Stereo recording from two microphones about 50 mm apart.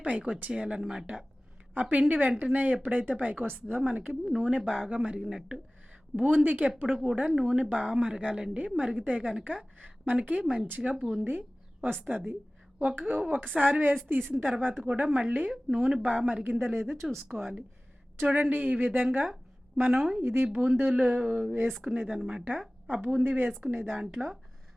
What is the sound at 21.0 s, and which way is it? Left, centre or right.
Speech, centre.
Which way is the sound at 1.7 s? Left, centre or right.
Right.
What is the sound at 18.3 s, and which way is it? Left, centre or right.
A woman's voice, right.